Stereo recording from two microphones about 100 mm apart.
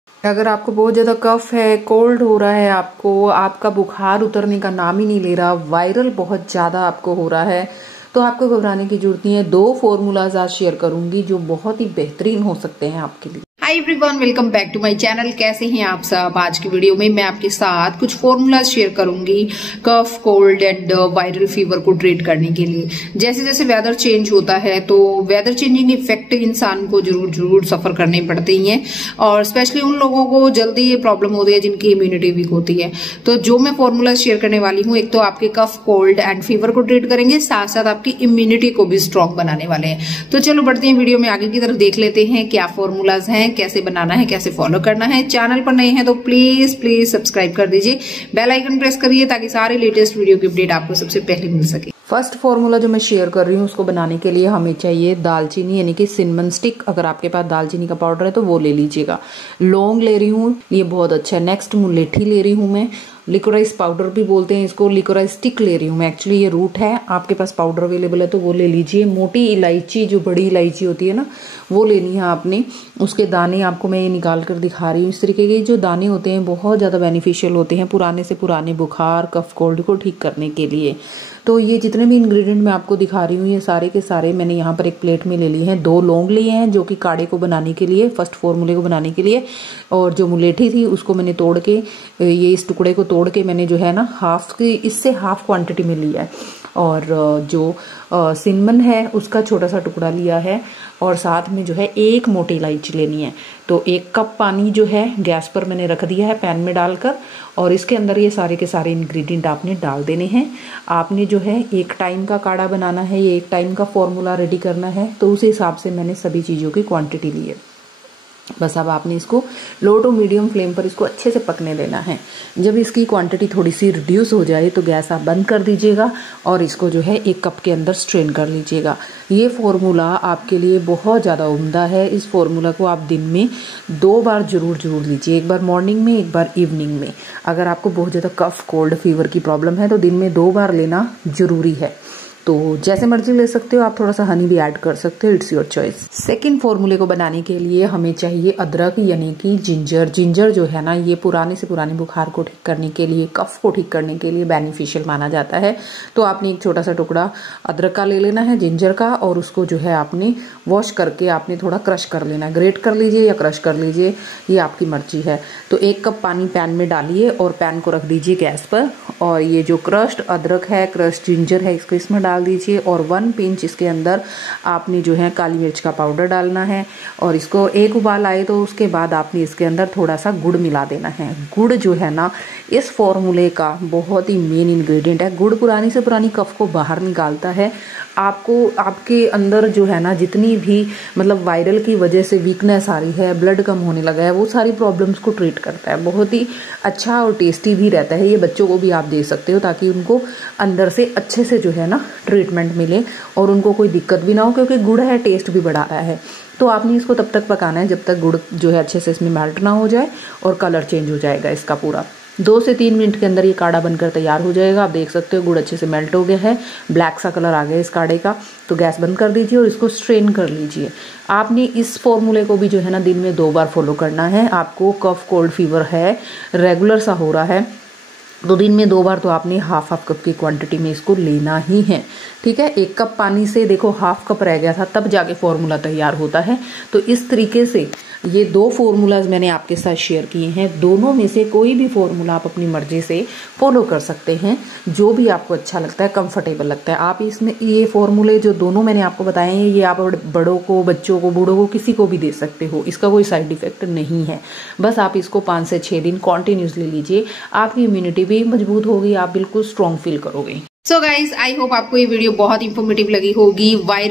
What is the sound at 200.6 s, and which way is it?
Speech, 20° right (ahead or behind).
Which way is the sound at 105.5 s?
40° right (ahead or behind).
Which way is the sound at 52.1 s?
45° right (ahead or behind).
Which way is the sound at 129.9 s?
50° right (ahead or behind).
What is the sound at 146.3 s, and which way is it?
A woman's voice, 90° right.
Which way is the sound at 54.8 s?
55° right (ahead or behind).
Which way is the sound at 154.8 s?
50° right (ahead or behind).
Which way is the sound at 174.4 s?
50° right (ahead or behind).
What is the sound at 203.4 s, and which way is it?
Speech, 25° right (ahead or behind).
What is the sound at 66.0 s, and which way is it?
Speech, 55° right (ahead or behind).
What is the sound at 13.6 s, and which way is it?
A woman's voice, 5° right (ahead or behind).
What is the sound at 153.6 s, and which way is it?
Speech, 30° right (ahead or behind).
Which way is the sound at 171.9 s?
25° right (ahead or behind).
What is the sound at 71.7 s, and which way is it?
A woman's voice, 40° right (ahead or behind).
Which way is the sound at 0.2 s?
25° right (ahead or behind).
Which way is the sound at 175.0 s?
80° right.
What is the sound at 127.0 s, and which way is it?
A woman's voice, 65° right (ahead or behind).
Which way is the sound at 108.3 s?
50° right (ahead or behind).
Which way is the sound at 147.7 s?
45° right (ahead or behind).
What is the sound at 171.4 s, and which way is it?
Speech, 45° right (ahead or behind).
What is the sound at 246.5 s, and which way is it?
A woman's voice, 45° right (ahead or behind).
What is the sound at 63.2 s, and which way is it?
Speech, 70° right (ahead or behind).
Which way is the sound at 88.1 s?
55° right (ahead or behind).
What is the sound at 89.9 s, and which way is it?
Speech, 45° right (ahead or behind).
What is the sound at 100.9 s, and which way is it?
Speech, 35° right (ahead or behind).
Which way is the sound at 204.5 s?
15° right (ahead or behind).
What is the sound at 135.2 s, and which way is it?
Speech, 40° right (ahead or behind).